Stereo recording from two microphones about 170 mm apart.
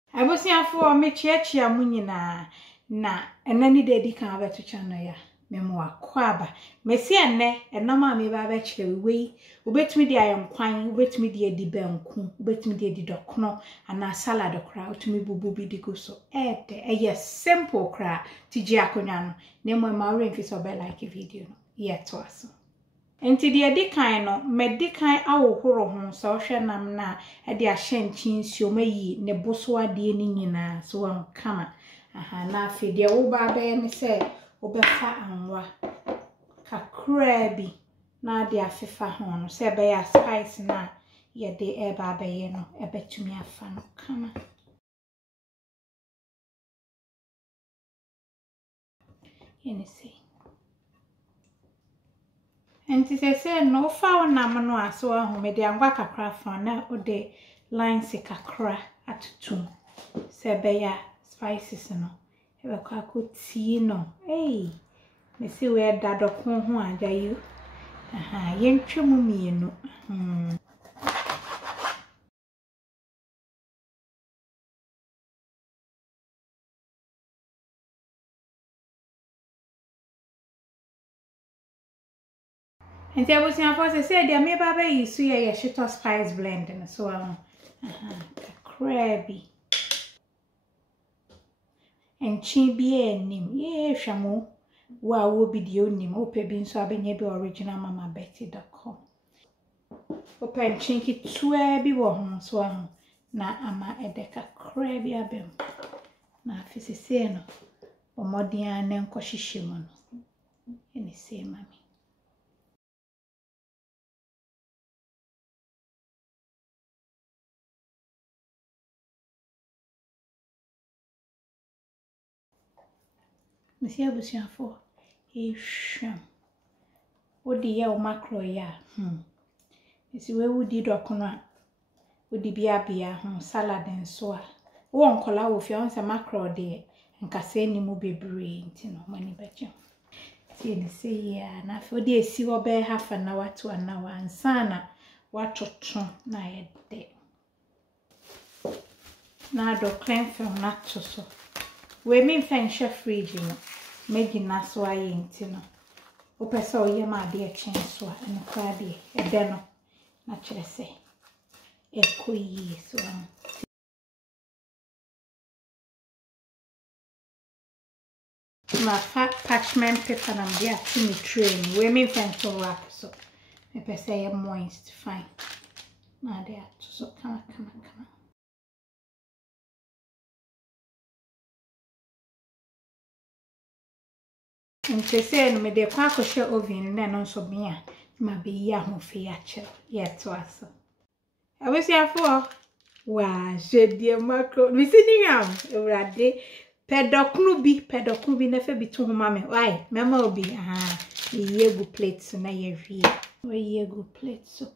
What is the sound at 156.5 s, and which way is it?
Speech, 15° right (ahead or behind).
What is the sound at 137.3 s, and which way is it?
A woman's voice, centre (ahead or behind).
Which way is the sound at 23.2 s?
5° right (ahead or behind).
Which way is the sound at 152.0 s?
5° right (ahead or behind).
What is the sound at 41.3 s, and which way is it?
A woman's voice, 5° left (ahead or behind).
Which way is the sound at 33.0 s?
30° right (ahead or behind).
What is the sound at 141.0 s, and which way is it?
A woman's voice, 10° right (ahead or behind).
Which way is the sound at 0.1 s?
10° right (ahead or behind).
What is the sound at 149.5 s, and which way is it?
Speech, 5° right (ahead or behind).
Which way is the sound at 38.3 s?
Centre (ahead or behind).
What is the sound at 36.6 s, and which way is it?
Speech, 25° right (ahead or behind).